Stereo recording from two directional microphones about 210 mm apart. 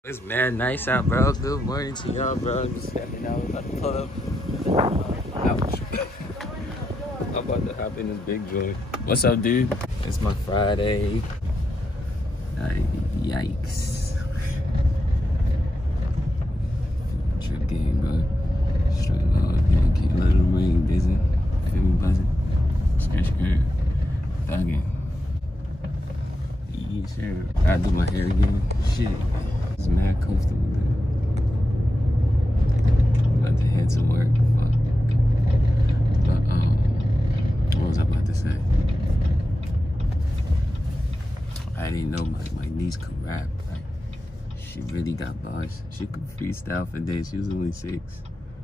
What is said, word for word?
It's mad nice out, bro. Good morning to y'all, bro. Just stepping out, about to pull up. Ouch. I'm about to hop in this big joint. What's up, dude? It's my Friday. Uh, yikes. Trip game, bro. Straight love, you know, keep letting the rain busy. Feel me buzzing? Skirt, skirt. Thugging. Yes, sir. I do my hair again. Shit. It's mad comfortable there. I'm about to head to work. Fuck. But, um, what was I about to say? I didn't know my, my niece could rap. Like, she really got bars. She could freestyle for days. She was only six.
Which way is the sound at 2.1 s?
35° left (ahead or behind).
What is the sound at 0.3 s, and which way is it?
Speech, 10° left (ahead or behind).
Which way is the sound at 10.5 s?
20° left (ahead or behind).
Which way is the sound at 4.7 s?
30° right (ahead or behind).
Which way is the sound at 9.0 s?
45° left (ahead or behind).